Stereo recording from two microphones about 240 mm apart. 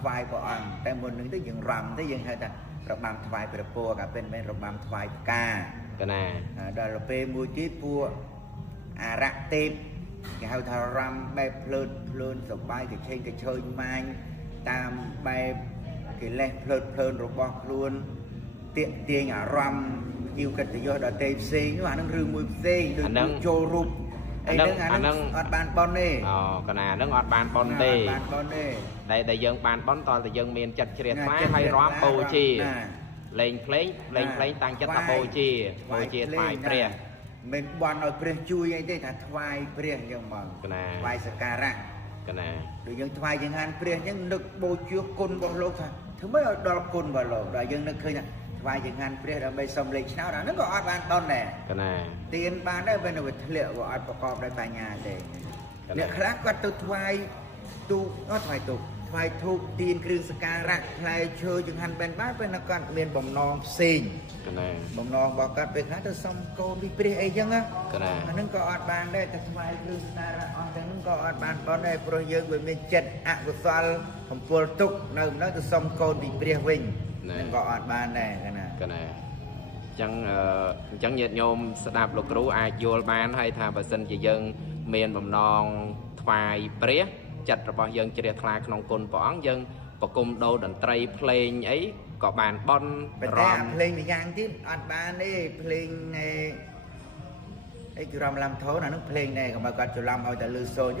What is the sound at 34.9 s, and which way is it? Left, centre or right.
A man's voice, centre.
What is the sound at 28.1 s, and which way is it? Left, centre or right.
A man's voice, centre.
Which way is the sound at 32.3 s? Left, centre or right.
Centre.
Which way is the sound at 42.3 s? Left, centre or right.
Left.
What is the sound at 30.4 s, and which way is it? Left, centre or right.
A man's voice, centre.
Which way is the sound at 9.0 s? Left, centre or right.
Centre.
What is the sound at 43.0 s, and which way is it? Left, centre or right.
A man's voice, centre.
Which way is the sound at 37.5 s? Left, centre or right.
Centre.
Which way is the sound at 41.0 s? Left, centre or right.
Centre.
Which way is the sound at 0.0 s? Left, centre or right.
Centre.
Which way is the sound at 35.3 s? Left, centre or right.
Centre.